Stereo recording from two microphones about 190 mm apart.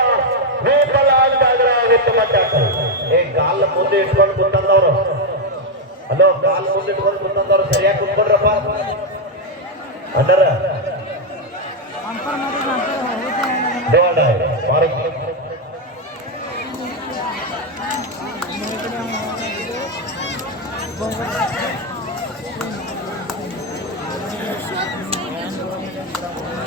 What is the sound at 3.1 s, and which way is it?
A man's voice, 60° right (ahead or behind).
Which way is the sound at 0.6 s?
60° right (ahead or behind).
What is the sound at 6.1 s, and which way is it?
A man's voice, 60° right (ahead or behind).